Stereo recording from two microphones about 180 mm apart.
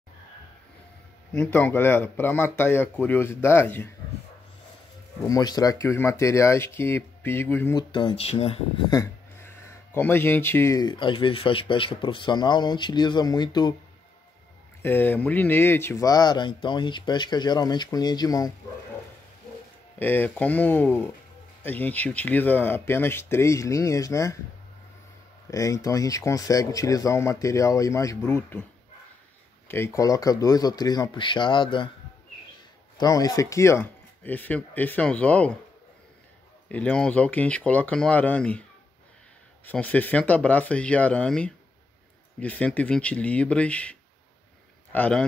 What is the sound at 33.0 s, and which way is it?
A man's voice, 20° left (ahead or behind).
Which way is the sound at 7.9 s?
25° left (ahead or behind).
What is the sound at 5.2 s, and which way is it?
Speech, 20° left (ahead or behind).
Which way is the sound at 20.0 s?
10° left (ahead or behind).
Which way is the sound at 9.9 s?
10° left (ahead or behind).